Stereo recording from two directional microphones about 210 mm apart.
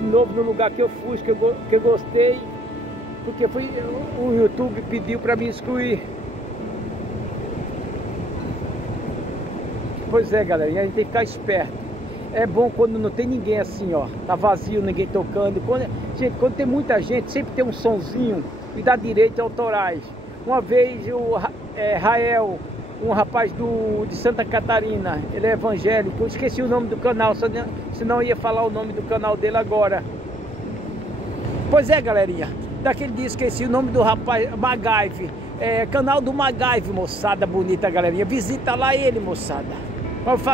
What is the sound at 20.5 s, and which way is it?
Speech, 15° right (ahead or behind).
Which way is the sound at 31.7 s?
15° right (ahead or behind).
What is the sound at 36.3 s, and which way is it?
Speech, 20° right (ahead or behind).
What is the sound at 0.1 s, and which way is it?
Speech, 30° right (ahead or behind).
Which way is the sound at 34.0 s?
20° right (ahead or behind).